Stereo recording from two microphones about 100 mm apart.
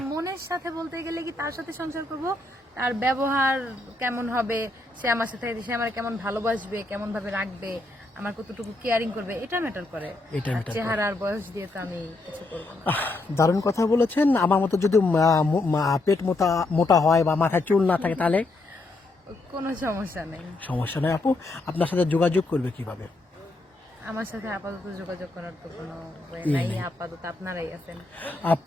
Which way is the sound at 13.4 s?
30° left (ahead or behind).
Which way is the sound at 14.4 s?
15° left (ahead or behind).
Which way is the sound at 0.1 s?
30° right (ahead or behind).